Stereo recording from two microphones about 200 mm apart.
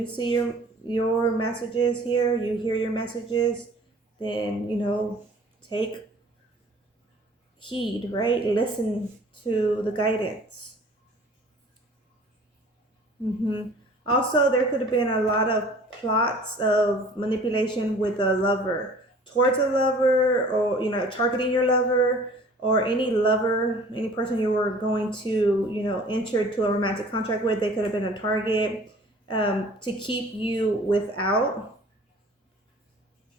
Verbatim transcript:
you see your your messages here, you hear your messages, then, you know, take heed, right? Listen to the guidance. Mm-hmm. Also, there could have been a lot of plots of manipulation with a lover, towards a lover, or, you know, targeting your lover, or any lover, any person you were going to, you know, enter to a romantic contract with. They could have been a target um, to keep you without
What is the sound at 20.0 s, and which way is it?
Speech, 20° left (ahead or behind).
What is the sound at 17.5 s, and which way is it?
Speech, 25° left (ahead or behind).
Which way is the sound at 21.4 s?
20° left (ahead or behind).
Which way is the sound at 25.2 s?
25° left (ahead or behind).